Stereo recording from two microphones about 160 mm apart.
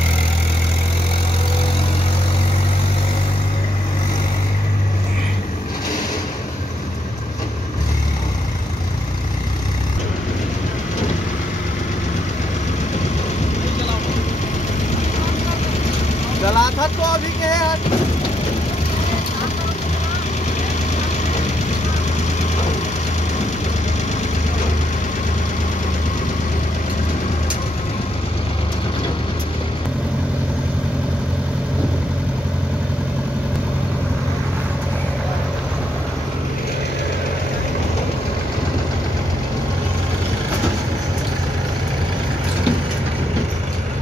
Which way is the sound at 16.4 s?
25° left (ahead or behind).